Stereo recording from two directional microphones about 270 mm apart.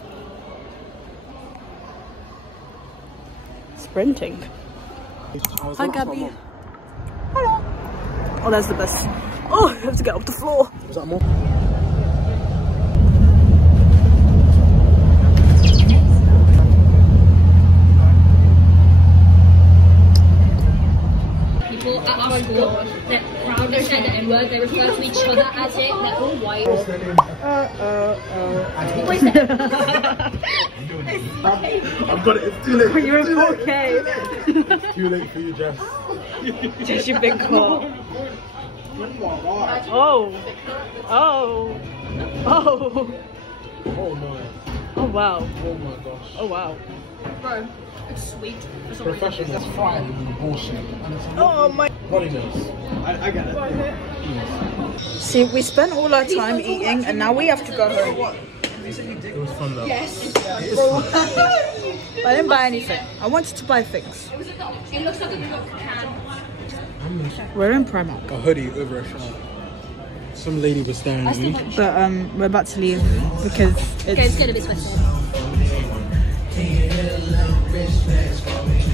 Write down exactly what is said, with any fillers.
Sprinting. Hi, Gabby. Hello. Oh, there's the bus. Oh, I have to get off the floor. Was that more? People at our oh school, they're proud to say the N-word. They refer to each other as it. They're all white. Uh, uh, uh. What is that? I've got it. It's too late. You're in four K. It's too late for you, Jess. Jess, you've been caught. Oh. Oh. Oh. Oh my. Oh wow. Oh my gosh. Oh wow. Bro, it's sweet. It's professional. That's fried with bullshit. Oh my. Body nose. I, I get it. Yeah. See, we spent all our time eating and now we have to go home. It was fun though. Yes. I didn't buy anything. I wanted to buy things. It looks like a can. We're in Primark. A hoodie over a shirt. Some lady was staring at me. But um, we're about to leave because it's, okay, it's gonna be twisted.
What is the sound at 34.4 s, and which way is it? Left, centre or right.
Speech, right.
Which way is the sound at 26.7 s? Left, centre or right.
Centre.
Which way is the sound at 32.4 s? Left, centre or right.
Centre.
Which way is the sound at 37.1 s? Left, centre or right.
Centre.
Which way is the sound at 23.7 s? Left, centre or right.
Right.